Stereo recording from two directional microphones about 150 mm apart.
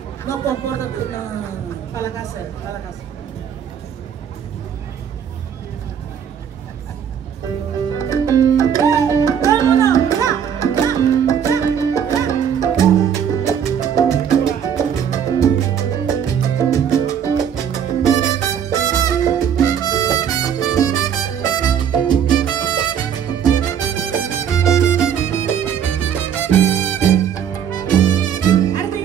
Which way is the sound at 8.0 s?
20° left (ahead or behind).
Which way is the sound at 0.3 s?
20° left (ahead or behind).